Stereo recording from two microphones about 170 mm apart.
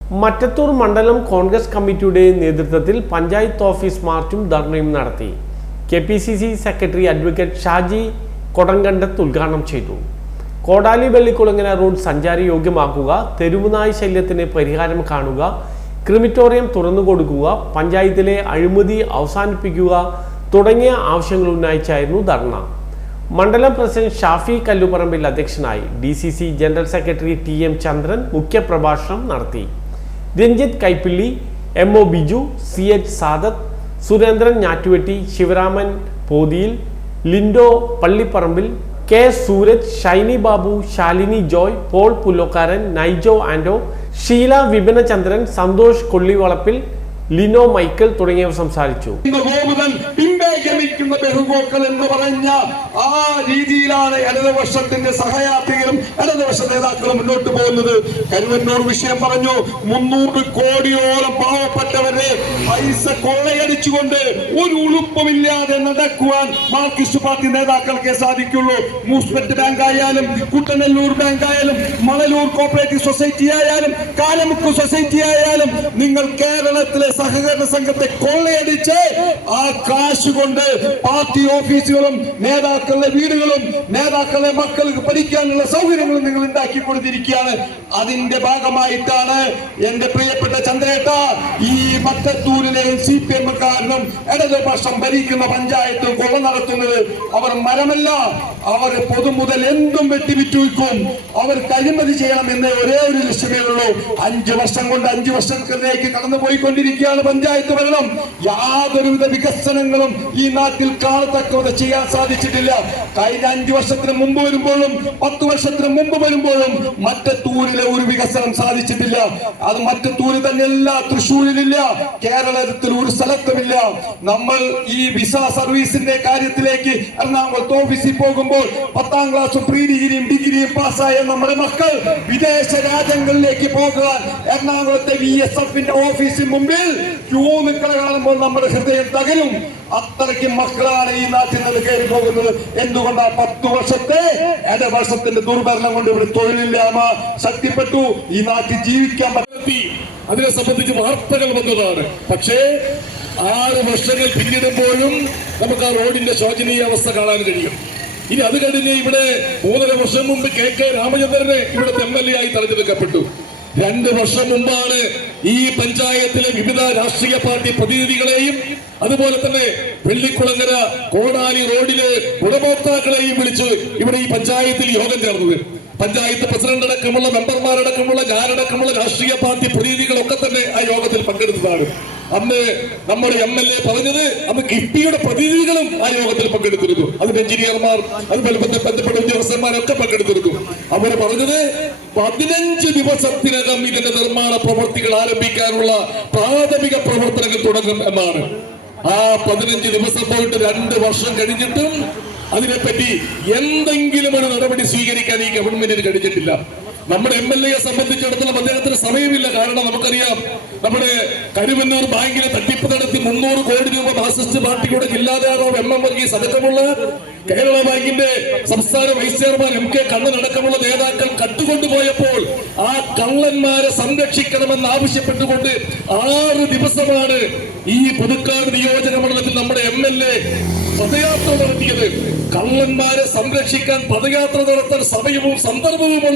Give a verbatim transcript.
മറ്റത്തൂർ മണ്ഡലം കോൺഗ്രസ് കമ്മിറ്റിയുടെ നേതൃത്വത്തിൽ പഞ്ചായത്ത് ഓഫീസ് മാർച്ചും ധർണയും നടത്തി. K P C C secretary advocate Shaji Kodankandath ഉദ്ഘാടനം ചെയ്തു. കോടാലി വെള്ളിക്കുളങ്ങര റോഡ് സഞ്ചാര യോഗ്യമാക്കുക, തെരുവുനായ് ശല്യത്തിന് പരിഹാരം കാണുക, ക്രിമിറ്റോറിയം തുറന്നു കൊടുക്കുക, പഞ്ചായത്തിലെ അഴിമതി അവസാനിപ്പിക്കുക തുടങ്ങിയ ആവശ്യങ്ങൾ ഉന്നയിച്ചായിരുന്നു ധർണ. മണ്ഡലം പ്രസിഡന്റ് ഷാഫി കല്ലുപറമ്പിൽ അധ്യക്ഷനായി. D C C general secretary T M ചന്ദ്രൻ മുഖ്യപ്രഭാഷണം നടത്തി. Ranjith Kaippilly, M O Biju, C H Sadath, Surendran Njattuvetti, Sivaraman പോതിയിൽ, Lindo പള്ളിപ്പറമ്പിൽ, കെ സൂരജ്, ഷൈനി ബാബു, ശാലിനി ജോയ്, പോൾ പുല്ലോക്കാരൻ, നൈജോ ആൻഡോ, ഷീല വിപിനചന്ദ്രൻ, സന്തോഷ് കൊള്ളിവളപ്പിൽ, ലിനോ മൈക്കൽ തുടങ്ങിയവർ സംസാരിച്ചു. എന്ന് പറഞ്ഞ ആ രീതിയിലാണ് ഇടതുപക്ഷത്തിന്റെ സഹയാത്രികരും ഇടതുപക്ഷ നേതാക്കളും മുന്നോട്ട് പോകുന്നത്. കരുവന്നൂർ വിഷയം പറഞ്ഞു. മുന്നൂറ് കോടിയോളം പാവപ്പെട്ടവരെ പൈസ കൊള്ളയടിച്ചുകൊണ്ട് ഒരു ഉളുപ്പമില്ലാതെ നടക്കുവാൻ മാർക്സിസ്റ്റ് പാർട്ടി നേതാക്കൾക്കേ സാധിക്കുള്ളൂ. മൂസ്പെറ്റ് ബാങ്ക് ആയാലും, കുട്ടനെല്ലൂർ ബാങ്ക് ആയാലും, മണലൂർ കോപ്പറേറ്റീവ് സൊസൈറ്റി ആയാലും, കാലമുക്ക് സൊസൈറ്റി ആയാലും, നിങ്ങൾ കേരളത്തിലെ സഹകരണ സംഘത്തെ കൊള്ളയടിച്ച് ആ കാശ് കൊണ്ട് പാർട്ടി ഓഫീസുകളും നേതാക്കളുടെ വീടുകളും നേതാക്കളുടെ മക്കൾക്ക് പഠിക്കാനുള്ള സൗകര്യങ്ങളും നിങ്ങൾ ഉണ്ടാക്കി കൊടുത്തിരിക്കുകയാണ്. അതിന്റെ ഭാഗമായിട്ടാണ് എന്റെ പ്രിയപ്പെട്ട ചന്ദ്രേട്ട ഈ മറ്റത്തൂരിലെയും സി പി എം കാരണം ഇടതുപക്ഷം ഭരിക്കുന്ന പഞ്ചായത്ത് കൊള്ള നടത്തുന്നത്. അവർ മരമല്ല, അവർ പൊതുമുതൽ എന്തും വെട്ടിവിറ്റുവയ്ക്കും. അവർക്ക് അഴിമതി ചെയ്യണം എന്ന ഒരേ ഒരു ലക്ഷ്യമേ ഉള്ളൂ. അഞ്ചു വർഷം കൊണ്ട് അഞ്ചു വർഷത്തിലേക്ക് കടന്നുപോയിക്കൊണ്ടിരിക്കുകയാണ് പഞ്ചായത്ത് ഭരണം. യാതൊരുവിധ വികസനങ്ങളും ഈ നാട്ടിൽ കാണത്തക്കവരെ ചെയ്യാൻ സാധിച്ചിട്ടില്ല. കഴിഞ്ഞ അഞ്ചു വർഷത്തിന് മുമ്പ് വരുമ്പോഴും പത്തു വർഷത്തിന് മുമ്പ് വരുമ്പോഴും മറ്റത്തൂരിലെ ഒരു വികസനം സാധിച്ചിട്ടില്ല. അത് മറ്റത്തൂരിൽ തന്നെയല്ല, തൃശ്ശൂരിലില്ല, കേരളത്തിൽ ഒരു സ്ഥലത്തുമില്ല. നമ്മൾ ഈ വിസ സർവീസിന്റെ കാര്യത്തിലേക്ക് എറണാകുളത്ത് ഓഫീസിൽ പോകുമ്പോൾ പത്താം ക്ലാസും പ്രീ ഡിഗ്രിയും ഡിഗ്രിയും പാസ്സായ നമ്മുടെ മക്കൾ വിദേശ രാജ്യങ്ങളിലേക്ക് പോകാൻ എറണാകുളത്തെ വി എസ് എഫിന്റെ ഓഫീസിന് മുമ്പിൽ ക്യൂ നിൽക്കുന്ന കാണുമ്പോൾ നമ്മുടെ ഹൃദയം തകരും. അത്രയ്ക്ക് മക്കളാണ് ഈ നാട്ടിൽ നിന്ന് കയറി പോകുന്നത്. എന്തുകൊണ്ടാ? പത്തു വർഷത്തെ ഇടവർഷത്തിന്റെ ദുർഭരണം കൊണ്ട് ഇവിടെ തൊഴിലില്ലായ്മ ശക്തിപ്പെട്ടു. ഈ നാട്ടിൽ ജീവിക്കാൻ പറ്റി. അതിനെ സംബന്ധിച്ച് വാർത്തകൾ വന്നതാണ്. പക്ഷേ ആറ് വർഷങ്ങൾ പിന്നിടുമ്പോഴും നമുക്ക് ആ റോഡിന്റെ ശോചനീയ അവസ്ഥ കാണാൻ കഴിയും. ഇനി അത് കഴിഞ്ഞ് ഇവിടെ മൂന്നര വർഷം മുമ്പ് കെ കെ രാമചന്ദ്രനെ ഇവിടുത്തെ എം എൽ എ ആയി തെരഞ്ഞെടുക്കപ്പെട്ടു. രണ്ട് വർഷം മുമ്പാണ് ഈ പഞ്ചായത്തിലെ വിവിധ രാഷ്ട്രീയ പാർട്ടി പ്രതിനിധികളെയും അതുപോലെ തന്നെ വെള്ളിക്കുളങ്ങര കോടാലി റോഡിലെ ഗുണഭോക്താക്കളെയും വിളിച്ച് ഇവിടെ ഈ പഞ്ചായത്തിൽ യോഗം ചേർന്നത്. പഞ്ചായത്ത് പ്രസിഡന്റ് അടക്കമുള്ള മെമ്പർമാരടക്കമുള്ള ഞാനടക്കമുള്ള രാഷ്ട്രീയ പാർട്ടി പ്രതിനിധികളൊക്കെ തന്നെ ആ യോഗത്തിൽ പങ്കെടുത്തതാണ്. അന്ന് നമ്മുടെ എം എൽ എ പറഞ്ഞത് അന്ന് കിഫ്ബിയുടെ പ്രതിനിധികളും ആ യോഗത്തിൽ പങ്കെടുത്തിരുന്നു. അതിന് എഞ്ചിനീയർമാർ അതുപോലെ ബന്ധപ്പെട്ട ഉദ്യോഗസ്ഥന്മാരൊക്കെ പങ്കെടുത്തിരുന്നു. അവർ പറഞ്ഞത് പതിനഞ്ച് ദിവസത്തിനകം ഇതിന്റെ നിർമ്മാണ പ്രവർത്തികൾ ആരംഭിക്കാനുള്ള പ്രാഥമിക പ്രവർത്തനങ്ങൾ തുടങ്ങും എന്നാണ്. ആ പതിനഞ്ച് ദിവസം പോയിട്ട് രണ്ട് വർഷം കഴിഞ്ഞിട്ടും അതിനെപ്പറ്റി എന്തെങ്കിലും ഒരു നടപടി സ്വീകരിക്കാൻ ഈ ഗവൺമെന്റിന് കഴിഞ്ഞിട്ടില്ല. നമ്മുടെ എം എൽ എയെ സംബന്ധിച്ചിടത്തോളം അദ്ദേഹത്തിന് സമയമില്ല. കാരണം നമുക്കറിയാം, നമ്മുടെ കരുവന്നൂർ ബാങ്കിലെ തട്ടിപ്പ് നടത്തി മുന്നൂറ് കോടി രൂപ മാർക്സിസ്റ്റ് പാർട്ടിയുടെ ജില്ലാധാരാവ് എം എം വർഗീസ് അടക്കമുള്ള കേരള ബാങ്കിന്റെ സംസ്ഥാന vice chairman M K Kannan അടക്കമുള്ള നേതാക്കൾ കട്ടുകൊണ്ടുപോയപ്പോൾ ആ കള്ളന്മാരെ സംരക്ഷിക്കണമെന്ന് ആവശ്യപ്പെട്ടുകൊണ്ട് ആറ് ദിവസമാണ് ഈ പുതുക്കാട് നിയോജക മണ്ഡലത്തിൽ നമ്മുടെ എം എൽ എ പദയാത്ര നടത്തിയത്. കള്ളന്മാരെ സംരക്ഷിക്കാൻ പദയാത്ര നടത്താൻ സമയവും സന്ദർഭവും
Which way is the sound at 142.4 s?
25° right (ahead or behind).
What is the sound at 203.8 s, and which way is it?
A man's voice, 80° right.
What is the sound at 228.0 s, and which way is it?
A man's voice, 55° right (ahead or behind).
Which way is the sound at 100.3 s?
50° right (ahead or behind).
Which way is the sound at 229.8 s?
60° right (ahead or behind).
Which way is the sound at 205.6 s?
70° right (ahead or behind).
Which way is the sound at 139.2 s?
25° right (ahead or behind).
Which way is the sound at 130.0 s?
25° right (ahead or behind).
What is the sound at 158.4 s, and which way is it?
A man's voice, 60° right (ahead or behind).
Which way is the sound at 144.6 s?
25° right (ahead or behind).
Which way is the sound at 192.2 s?
30° right (ahead or behind).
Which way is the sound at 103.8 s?
55° right (ahead or behind).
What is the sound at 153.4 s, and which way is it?
A man's voice, 65° right (ahead or behind).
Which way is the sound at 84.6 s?
25° right (ahead or behind).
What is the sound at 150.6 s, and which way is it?
A man's voice, 70° right (ahead or behind).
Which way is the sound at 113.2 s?
45° right (ahead or behind).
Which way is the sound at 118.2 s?
45° right (ahead or behind).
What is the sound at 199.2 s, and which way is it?
A man's voice, 25° right (ahead or behind).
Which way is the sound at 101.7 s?
50° right (ahead or behind).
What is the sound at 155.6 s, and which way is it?
A man's voice, 60° right (ahead or behind).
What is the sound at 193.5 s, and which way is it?
A man's voice, 80° right.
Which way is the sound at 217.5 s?
60° right (ahead or behind).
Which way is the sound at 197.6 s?
70° right (ahead or behind).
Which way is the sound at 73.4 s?
40° right (ahead or behind).